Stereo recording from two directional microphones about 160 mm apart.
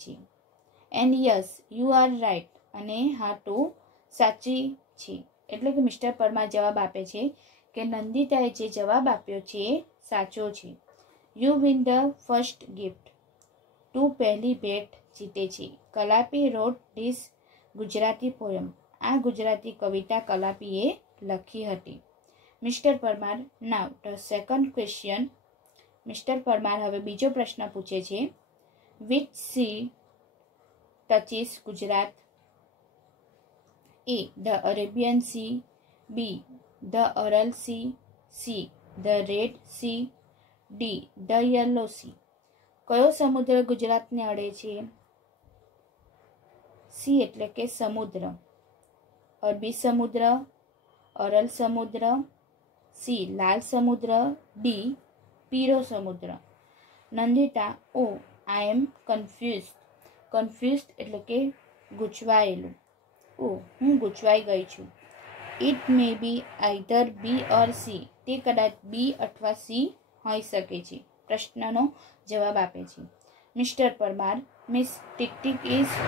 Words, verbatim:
છે. And yes you are right, અને હા તો સાચી છે. એટલે કે મિસ્ટર પરમાર જવાબ આપે છે કે નંદિતાએ જે જવાબ આપ્યો છે એ સાચો છે. You win the first gift, તું પહેલી ભેટ જીતે છે. કલાપી રોટ ધીસ ગુજરાતી પોયમ, આ ગુજરાતી કવિતા કલાપીએ લખી હતી. Mister Parmar now the second question. Mister Parmar હવે બીજો પ્રશ્ન પૂછે છે. Which C ટચીસ Gujarat? A the Arabian C, B the Aral C, see the red C, D the yellow C. કયો સમુદ્ર ગુજરાતને અડે છે? સી એટલે કે સમુદ્ર. અરબી સમુદ્ર, અરલ સમુદ્ર, સી લાલ સમુદ્ર, ડી પીળો સમુદ્ર. નંદિતા ઓ આઈ એમ કન્ફ્યુઝ. કન્ફ્યુઝ એટલે કે ગૂંચવાયેલું. ઓ હું ગૂંચવાઈ ગઈ છું. It may B either B or C, તે કદાચ બી અથવા સી હોઈ શકે છે. પ્રશ્નનો જવાબ આપે છે mister Parmar. Miss tick tick is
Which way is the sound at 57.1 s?
50° right (ahead or behind).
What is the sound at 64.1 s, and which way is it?
Speech, 45° right (ahead or behind).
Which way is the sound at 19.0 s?
45° right (ahead or behind).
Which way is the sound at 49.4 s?
45° right (ahead or behind).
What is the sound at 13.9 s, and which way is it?
Speech, 45° right (ahead or behind).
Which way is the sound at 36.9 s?
45° right (ahead or behind).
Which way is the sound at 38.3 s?
50° right (ahead or behind).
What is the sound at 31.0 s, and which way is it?
A woman's voice, 45° right (ahead or behind).